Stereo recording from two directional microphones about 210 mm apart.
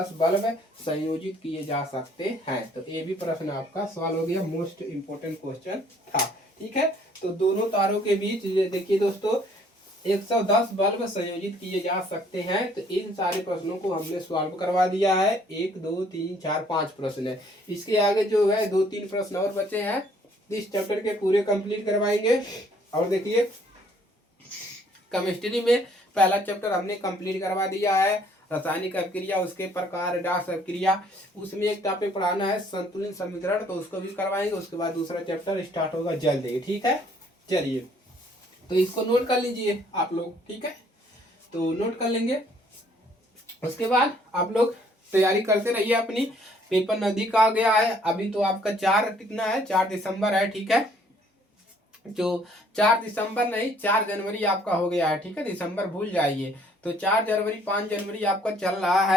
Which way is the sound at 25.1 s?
Centre (ahead or behind).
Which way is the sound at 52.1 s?
Centre (ahead or behind).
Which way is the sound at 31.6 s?
20° left (ahead or behind).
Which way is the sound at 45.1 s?
10° right (ahead or behind).